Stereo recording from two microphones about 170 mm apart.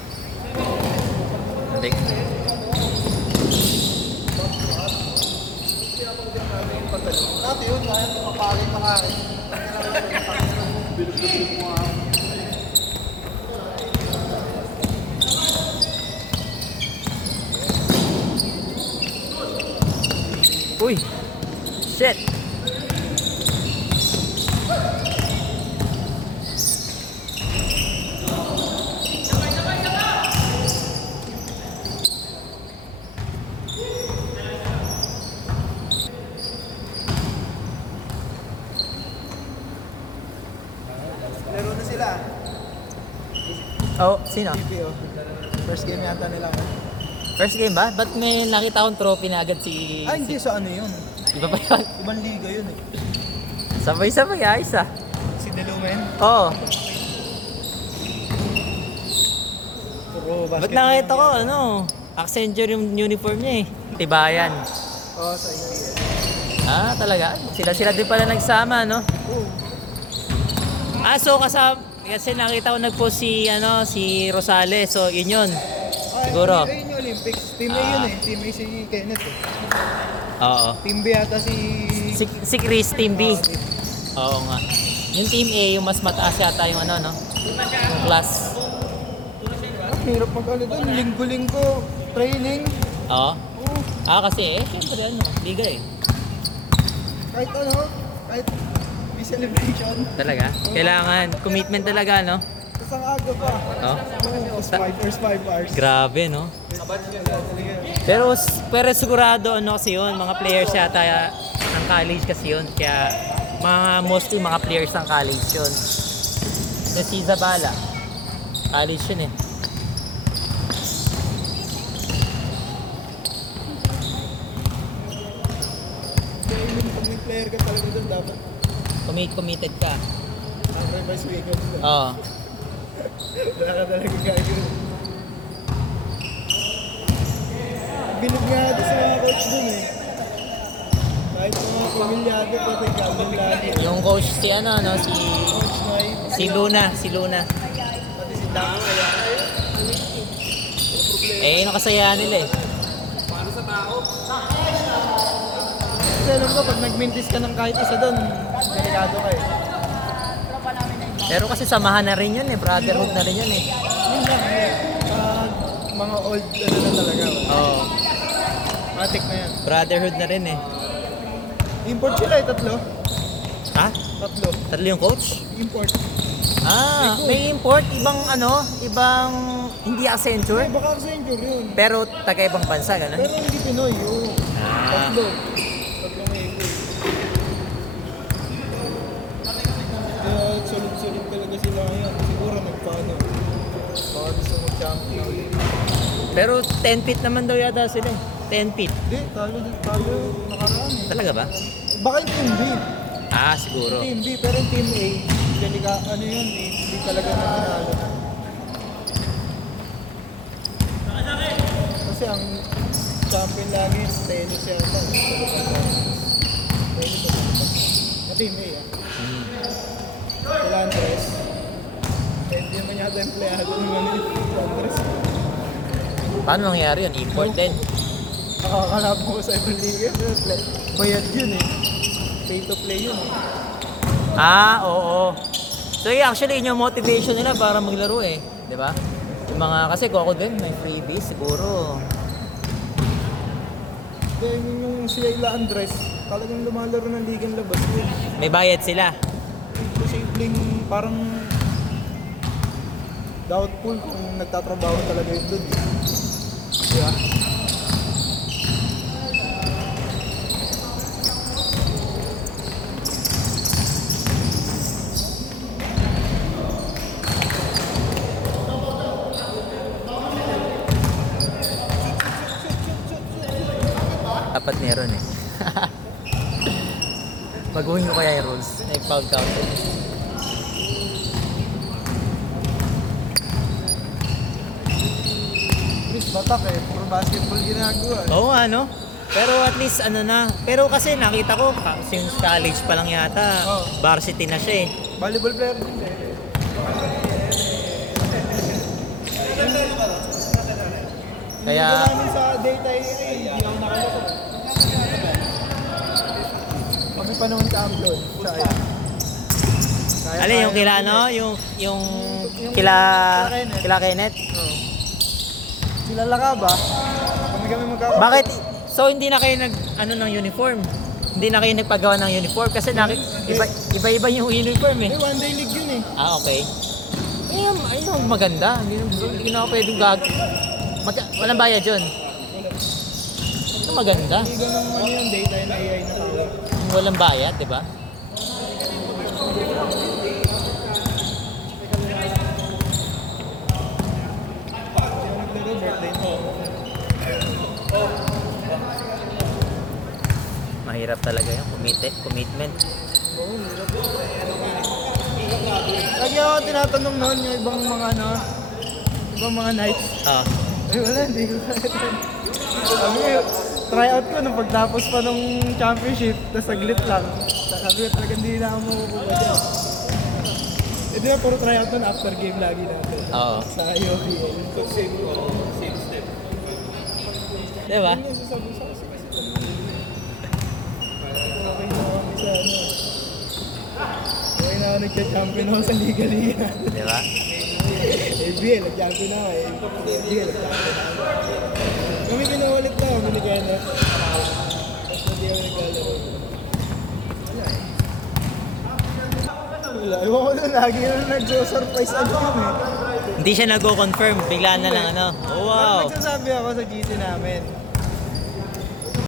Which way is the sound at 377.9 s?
40° right (ahead or behind).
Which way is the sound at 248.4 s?
35° left (ahead or behind).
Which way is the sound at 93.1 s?
35° right (ahead or behind).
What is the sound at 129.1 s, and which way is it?
Speech, 35° right (ahead or behind).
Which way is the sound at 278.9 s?
30° right (ahead or behind).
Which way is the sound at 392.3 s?
45° right (ahead or behind).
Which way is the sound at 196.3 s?
55° left (ahead or behind).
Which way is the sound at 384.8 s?
50° right (ahead or behind).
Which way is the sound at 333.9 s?
35° right (ahead or behind).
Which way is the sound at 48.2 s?
30° right (ahead or behind).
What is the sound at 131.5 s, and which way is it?
Speech, 30° right (ahead or behind).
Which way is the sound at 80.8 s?
60° left (ahead or behind).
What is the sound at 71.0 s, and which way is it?
Speech, 50° left (ahead or behind).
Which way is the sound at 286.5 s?
20° right (ahead or behind).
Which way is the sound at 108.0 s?
25° left (ahead or behind).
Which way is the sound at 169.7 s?
40° left (ahead or behind).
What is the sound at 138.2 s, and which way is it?
Speech, 55° right (ahead or behind).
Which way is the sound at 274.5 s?
10° right (ahead or behind).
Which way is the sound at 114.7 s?
10° right (ahead or behind).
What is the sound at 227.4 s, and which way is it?
Speech, 30° left (ahead or behind).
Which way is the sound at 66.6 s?
30° right (ahead or behind).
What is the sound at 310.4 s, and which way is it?
Speech, 50° left (ahead or behind).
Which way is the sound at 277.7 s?
20° right (ahead or behind).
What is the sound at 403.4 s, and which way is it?
Speech, 55° left (ahead or behind).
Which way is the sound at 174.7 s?
55° left (ahead or behind).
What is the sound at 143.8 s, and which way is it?
Speech, 30° right (ahead or behind).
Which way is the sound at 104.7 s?
65° left (ahead or behind).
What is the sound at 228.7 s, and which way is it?
Music, 10° right (ahead or behind).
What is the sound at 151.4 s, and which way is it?
Speech, 35° left (ahead or behind).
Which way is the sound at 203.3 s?
55° left (ahead or behind).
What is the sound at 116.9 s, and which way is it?
Speech, 25° right (ahead or behind).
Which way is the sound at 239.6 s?
30° left (ahead or behind).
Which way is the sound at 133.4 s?
55° right (ahead or behind).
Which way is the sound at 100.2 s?
75° left (ahead or behind).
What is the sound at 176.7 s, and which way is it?
Speech, 30° right (ahead or behind).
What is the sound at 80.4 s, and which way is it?
Speech, 40° left (ahead or behind).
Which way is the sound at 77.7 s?
40° left (ahead or behind).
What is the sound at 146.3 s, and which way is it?
Speech, 35° left (ahead or behind).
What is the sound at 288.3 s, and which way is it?
Speech, 55° left (ahead or behind).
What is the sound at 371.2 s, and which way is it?
Speech, 50° right (ahead or behind).